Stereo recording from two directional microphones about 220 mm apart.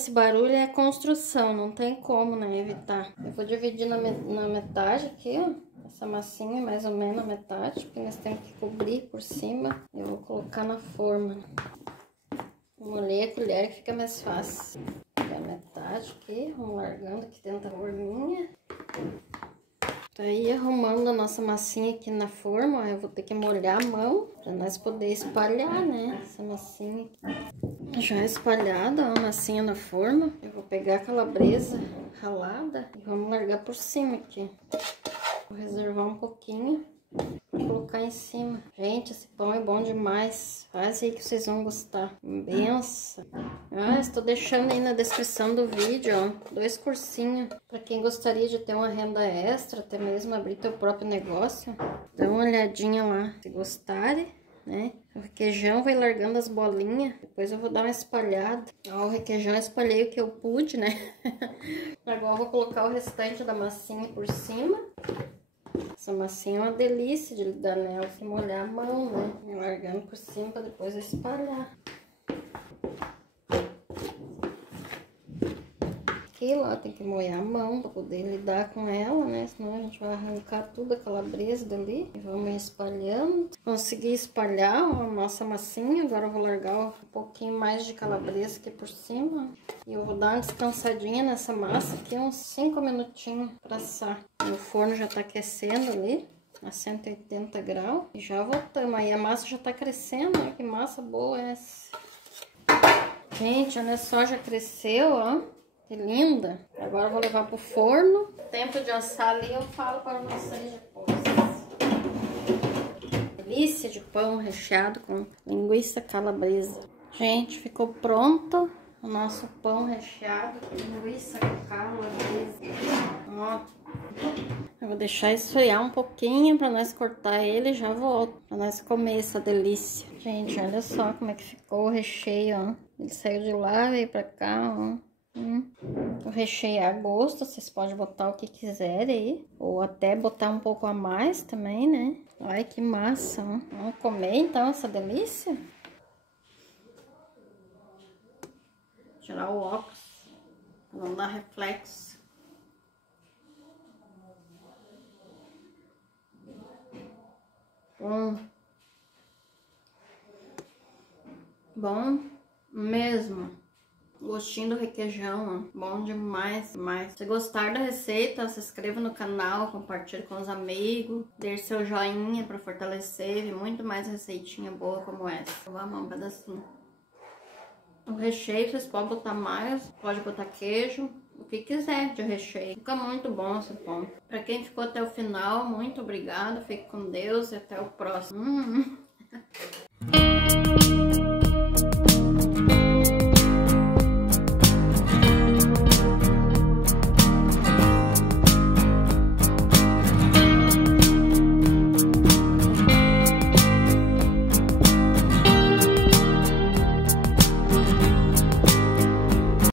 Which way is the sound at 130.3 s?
35° right (ahead or behind).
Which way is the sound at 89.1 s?
50° right (ahead or behind).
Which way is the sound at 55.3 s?
55° right (ahead or behind).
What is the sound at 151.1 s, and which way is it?
Speech, centre (ahead or behind).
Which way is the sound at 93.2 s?
50° right (ahead or behind).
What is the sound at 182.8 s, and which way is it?
A woman's voice, 5° left (ahead or behind).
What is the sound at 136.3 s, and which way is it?
A woman's voice, 30° right (ahead or behind).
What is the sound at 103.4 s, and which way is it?
Speech, 50° right (ahead or behind).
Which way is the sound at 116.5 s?
25° right (ahead or behind).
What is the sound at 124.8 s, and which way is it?
A woman's voice, 35° right (ahead or behind).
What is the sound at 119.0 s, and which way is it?
A woman's voice, 45° right (ahead or behind).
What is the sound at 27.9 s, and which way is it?
A woman's voice, 50° right (ahead or behind).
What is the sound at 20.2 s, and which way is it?
A woman's voice, 55° right (ahead or behind).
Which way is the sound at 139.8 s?
35° right (ahead or behind).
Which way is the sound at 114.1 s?
50° right (ahead or behind).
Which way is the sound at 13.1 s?
40° right (ahead or behind).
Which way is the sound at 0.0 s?
55° right (ahead or behind).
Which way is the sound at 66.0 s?
45° right (ahead or behind).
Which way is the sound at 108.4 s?
10° right (ahead or behind).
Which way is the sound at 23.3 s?
45° right (ahead or behind).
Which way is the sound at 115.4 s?
25° right (ahead or behind).